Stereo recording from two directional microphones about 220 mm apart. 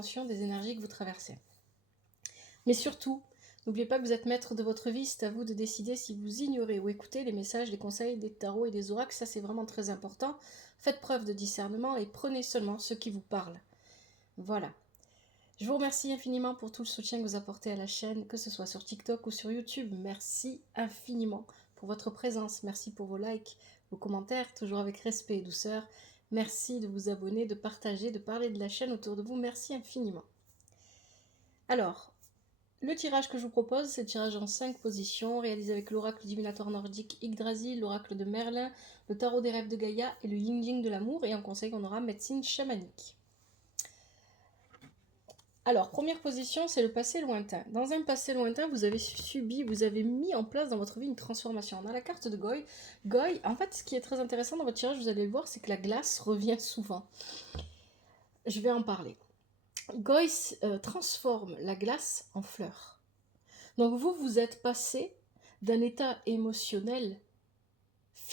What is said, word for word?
des énergies que vous traversez. Mais surtout, n'oubliez pas que vous êtes maître de votre vie, c'est à vous de décider si vous ignorez ou écoutez les messages, les conseils des tarots et des oracles, ça c'est vraiment très important. Faites preuve de discernement et prenez seulement ce qui vous parle. Voilà. Je vous remercie infiniment pour tout le soutien que vous apportez à la chaîne, que ce soit sur TikTok ou sur YouTube. Merci infiniment pour votre présence, merci pour vos likes, vos commentaires, toujours avec respect et douceur. Merci de vous abonner, de partager, de parler de la chaîne autour de vous. Merci infiniment. Alors, le tirage que je vous propose, c'est le tirage en cinq positions, réalisé avec l'oracle divinatoire nordique Yggdrasil, l'oracle de Merlin, le tarot des rêves de Gaïa et le yin yang de l'amour. Et en conseil, on aura médecine chamanique. Alors, première position, c'est le passé lointain. Dans un passé lointain, vous avez subi, vous avez mis en place dans votre vie une transformation. On a la carte de Goy. Goy, en fait, ce qui est très intéressant dans votre tirage, vous allez le voir, c'est que la glace revient souvent. Je vais en parler. Goy euh, transforme la glace en fleurs. Donc vous, vous êtes passé d'un état émotionnel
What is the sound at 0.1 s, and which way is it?
Speech, 30° right (ahead or behind).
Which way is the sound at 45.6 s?
35° right (ahead or behind).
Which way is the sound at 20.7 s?
30° right (ahead or behind).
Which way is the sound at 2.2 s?
30° right (ahead or behind).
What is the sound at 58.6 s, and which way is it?
A woman's voice, 30° right (ahead or behind).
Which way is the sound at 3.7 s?
30° right (ahead or behind).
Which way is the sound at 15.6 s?
35° right (ahead or behind).